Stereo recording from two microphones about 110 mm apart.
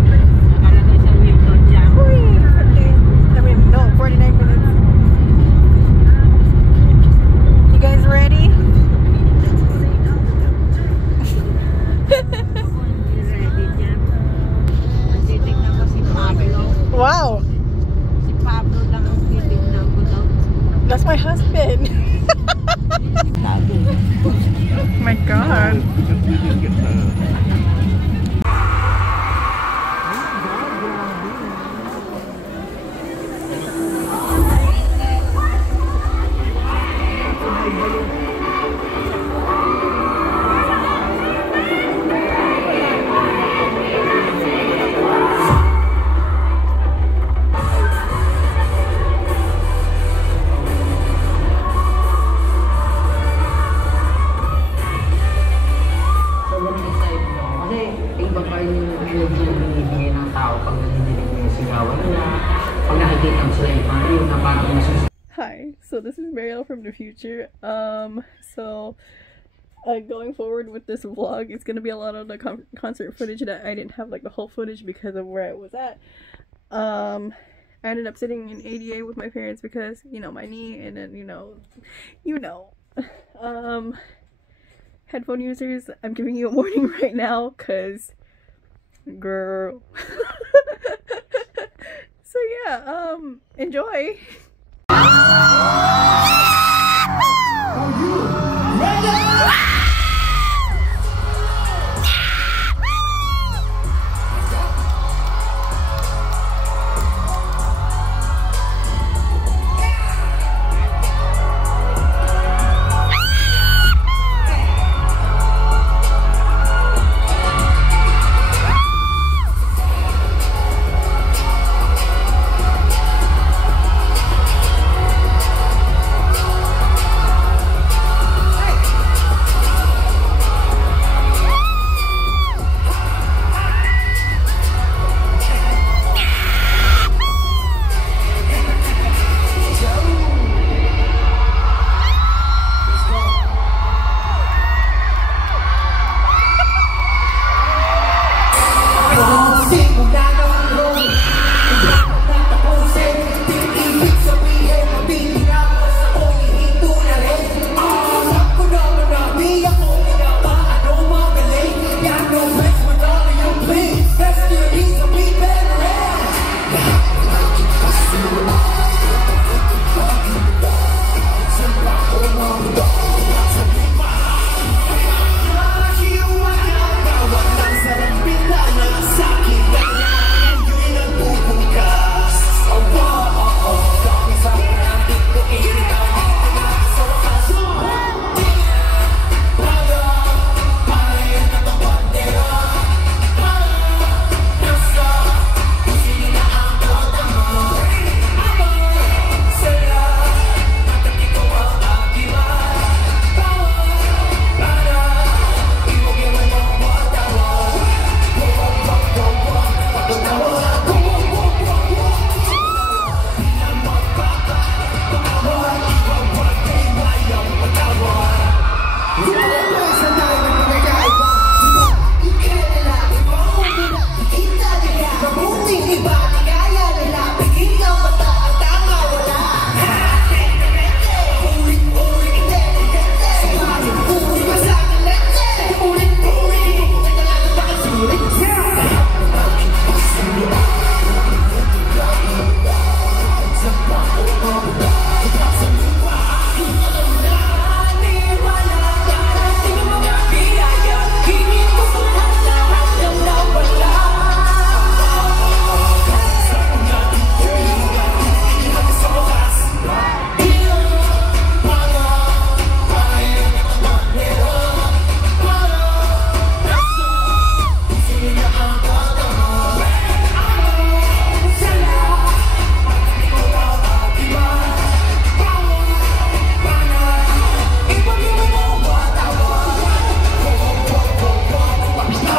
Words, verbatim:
Wow. Si Pablo lang ang titignan ko daw. That's my husband. Oh my God. Hi, so this is Marielle from the future. Um, so uh, going forward with this vlog, it's gonna be a lot of the con concert footage that I didn't have like the whole footage because of where I was at. Um, I ended up sitting in A D A with my parents because, you know, my knee, and then, you know, you know, um, headphone users, I'm giving you a warning right now because, girl. So yeah, um, enjoy. Are you ready?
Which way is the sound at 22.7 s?
Centre (ahead or behind).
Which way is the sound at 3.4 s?
25° left (ahead or behind).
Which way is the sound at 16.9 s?
5° left (ahead or behind).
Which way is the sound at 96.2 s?
30° left (ahead or behind).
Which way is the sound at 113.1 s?
20° left (ahead or behind).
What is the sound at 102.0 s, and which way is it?
Music, 20° left (ahead or behind).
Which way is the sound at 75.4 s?
50° left (ahead or behind).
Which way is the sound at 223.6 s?
15° left (ahead or behind).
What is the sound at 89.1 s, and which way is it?
Chuckle, 20° left (ahead or behind).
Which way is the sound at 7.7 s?
25° left (ahead or behind).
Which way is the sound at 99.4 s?
15° left (ahead or behind).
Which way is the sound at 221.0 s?
15° left (ahead or behind).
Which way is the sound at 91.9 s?
15° left (ahead or behind).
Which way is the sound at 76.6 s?
30° left (ahead or behind).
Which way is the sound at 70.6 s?
35° left (ahead or behind).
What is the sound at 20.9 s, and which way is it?
Vehicle, 15° left (ahead or behind).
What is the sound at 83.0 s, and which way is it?
A woman's voice, 30° left (ahead or behind).